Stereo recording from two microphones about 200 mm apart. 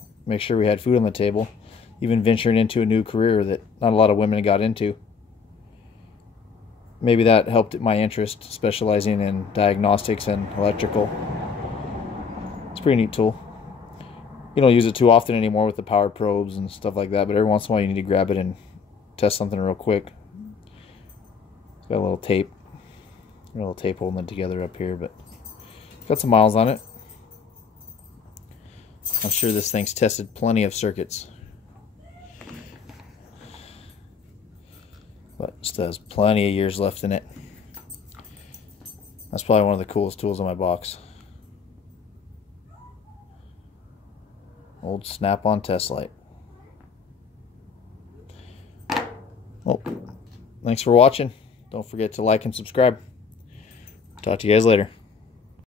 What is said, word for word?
make sure we had food on the table, even venturing into a new career that not a lot of women got into. Maybe that helped my interest, specializing in diagnostics and electrical. It's a pretty neat tool. You don't use it too often anymore with the powered probes and stuff like that, but every once in a while you need to grab it and test something real quick. It's got a little tape, a little tape holding it together up here, but got some miles on it. I'm sure this thing's tested plenty of circuits. But still has plenty of years left in it. That's probably one of the coolest tools in my box. Old Snap-on test light. Well, thanks for watching. Don't forget to like and subscribe. Talk to you guys later.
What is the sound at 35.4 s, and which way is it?
Speech, 30° left (ahead or behind).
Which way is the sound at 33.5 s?
30° left (ahead or behind).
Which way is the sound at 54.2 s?
30° left (ahead or behind).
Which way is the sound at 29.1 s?
35° left (ahead or behind).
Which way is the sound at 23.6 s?
25° left (ahead or behind).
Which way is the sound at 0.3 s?
30° left (ahead or behind).